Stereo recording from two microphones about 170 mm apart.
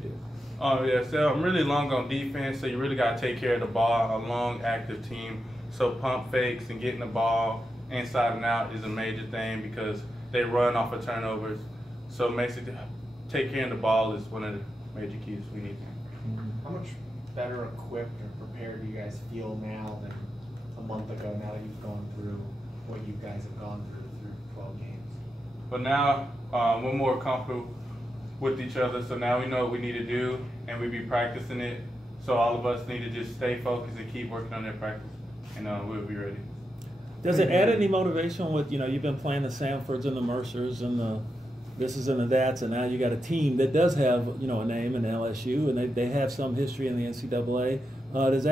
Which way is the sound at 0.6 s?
Centre (ahead or behind).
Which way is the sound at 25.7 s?
Centre (ahead or behind).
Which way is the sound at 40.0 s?
Centre (ahead or behind).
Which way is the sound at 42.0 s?
45° right (ahead or behind).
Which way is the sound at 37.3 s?
Centre (ahead or behind).